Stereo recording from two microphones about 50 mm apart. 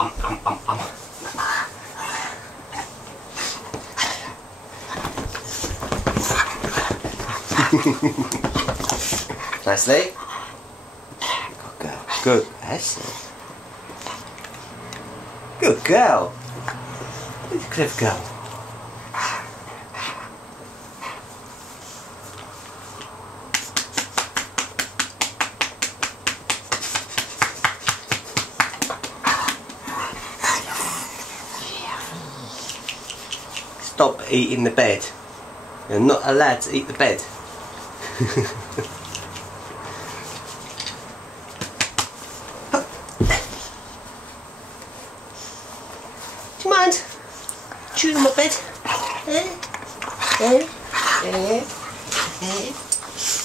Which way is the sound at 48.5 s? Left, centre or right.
Centre.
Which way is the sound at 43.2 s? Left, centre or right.
Left.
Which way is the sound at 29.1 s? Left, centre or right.
Left.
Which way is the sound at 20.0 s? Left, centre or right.
Left.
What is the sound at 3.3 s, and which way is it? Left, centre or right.
Dog, centre.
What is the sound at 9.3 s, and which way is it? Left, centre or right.
Dog, left.